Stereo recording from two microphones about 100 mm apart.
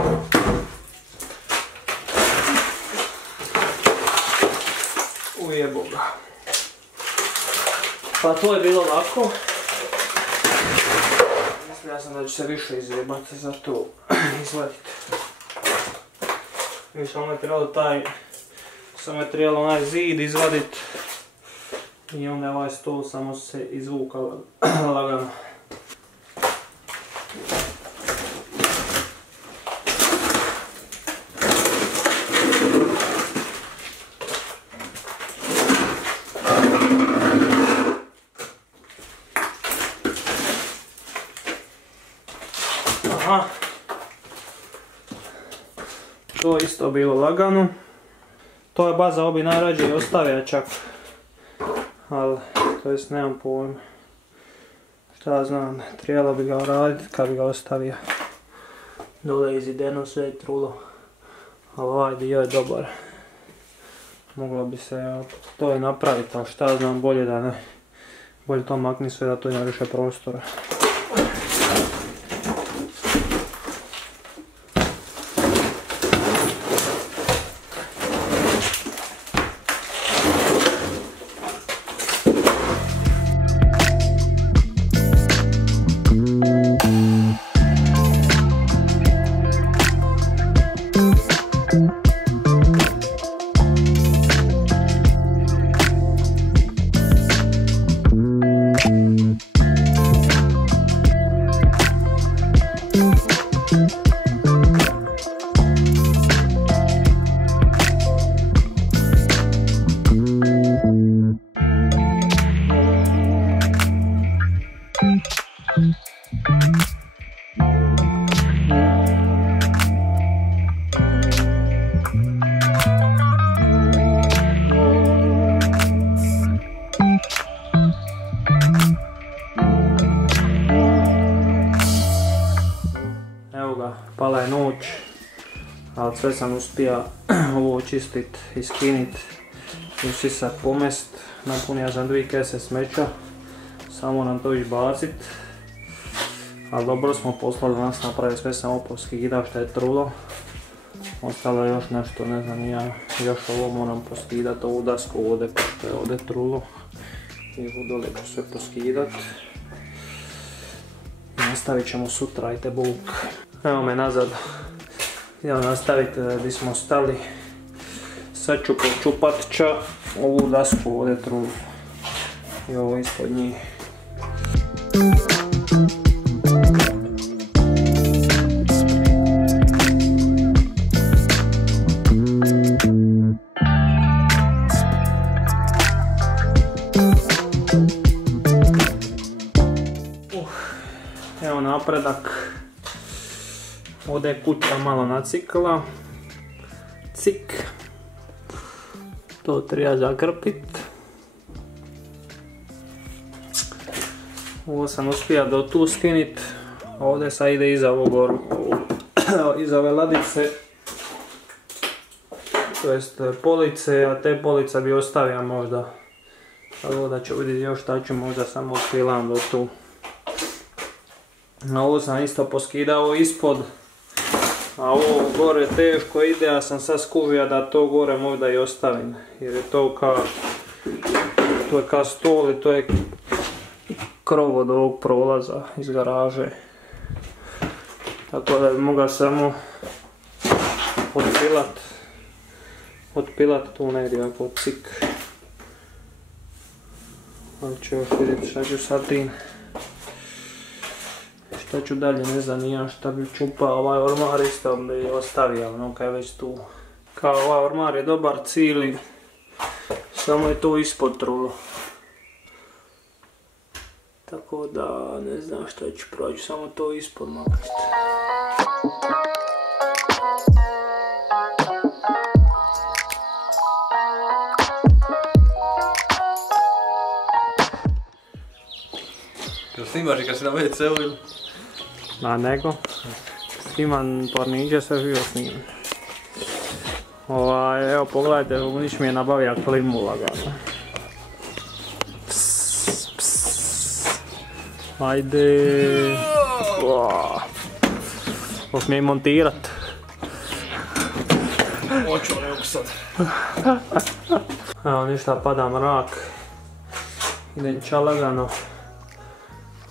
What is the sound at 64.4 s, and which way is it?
Speech, 5° left (ahead or behind).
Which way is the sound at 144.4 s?
20° left (ahead or behind).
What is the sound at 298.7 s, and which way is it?
Chicken, centre (ahead or behind).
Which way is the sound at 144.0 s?
5° left (ahead or behind).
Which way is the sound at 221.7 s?
10° left (ahead or behind).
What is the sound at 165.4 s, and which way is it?
Speech, centre (ahead or behind).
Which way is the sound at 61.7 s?
5° right (ahead or behind).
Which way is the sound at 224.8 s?
10° left (ahead or behind).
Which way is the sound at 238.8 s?
20° right (ahead or behind).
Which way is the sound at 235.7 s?
Centre (ahead or behind).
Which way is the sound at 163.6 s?
25° left (ahead or behind).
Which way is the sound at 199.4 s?
15° left (ahead or behind).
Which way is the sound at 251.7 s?
5° left (ahead or behind).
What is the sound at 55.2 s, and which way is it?
Speech, centre (ahead or behind).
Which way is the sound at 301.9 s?
Centre (ahead or behind).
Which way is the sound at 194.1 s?
5° left (ahead or behind).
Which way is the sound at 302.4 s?
Centre (ahead or behind).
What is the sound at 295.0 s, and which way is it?
Speech, 5° left (ahead or behind).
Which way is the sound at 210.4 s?
40° left (ahead or behind).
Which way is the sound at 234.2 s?
10° left (ahead or behind).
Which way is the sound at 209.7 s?
20° left (ahead or behind).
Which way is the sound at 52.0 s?
5° left (ahead or behind).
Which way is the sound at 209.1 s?
Centre (ahead or behind).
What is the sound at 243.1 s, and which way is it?
Speech, 5° left (ahead or behind).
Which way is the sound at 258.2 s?
Centre (ahead or behind).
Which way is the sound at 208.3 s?
20° left (ahead or behind).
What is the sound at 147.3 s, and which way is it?
Speech, 25° left (ahead or behind).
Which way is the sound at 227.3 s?
15° left (ahead or behind).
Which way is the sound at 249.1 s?
5° left (ahead or behind).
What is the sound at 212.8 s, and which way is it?
Speech, 5° left (ahead or behind).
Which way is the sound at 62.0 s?
5° left (ahead or behind).